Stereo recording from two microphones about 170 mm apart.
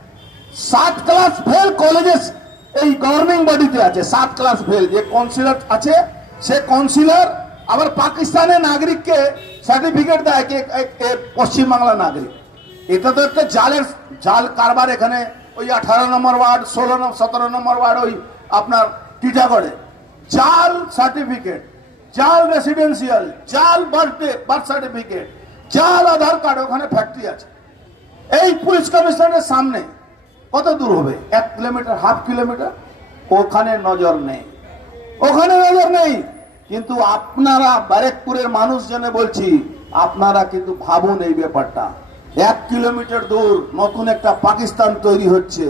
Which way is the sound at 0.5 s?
25° right (ahead or behind).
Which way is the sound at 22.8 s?
20° right (ahead or behind).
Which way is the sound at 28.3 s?
25° right (ahead or behind).